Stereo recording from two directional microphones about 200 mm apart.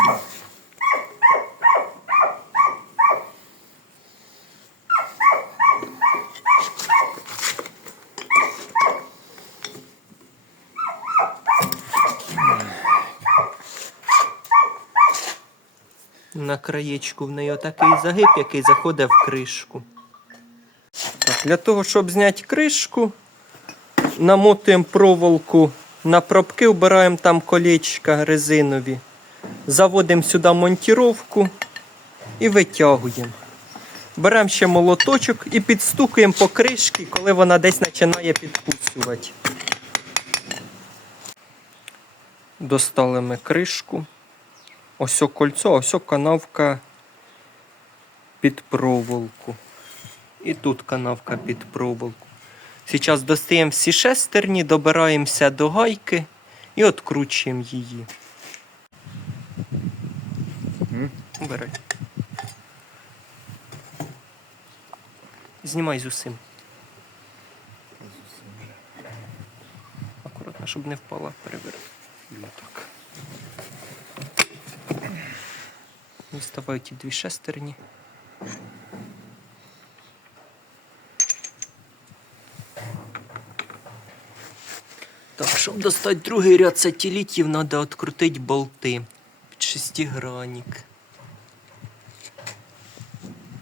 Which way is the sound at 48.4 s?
5° left (ahead or behind).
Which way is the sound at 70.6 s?
5° right (ahead or behind).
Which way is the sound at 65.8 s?
5° right (ahead or behind).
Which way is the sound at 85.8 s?
5° right (ahead or behind).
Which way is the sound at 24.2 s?
5° right (ahead or behind).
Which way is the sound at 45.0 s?
Centre (ahead or behind).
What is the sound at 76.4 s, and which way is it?
Speech, centre (ahead or behind).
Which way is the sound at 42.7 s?
Centre (ahead or behind).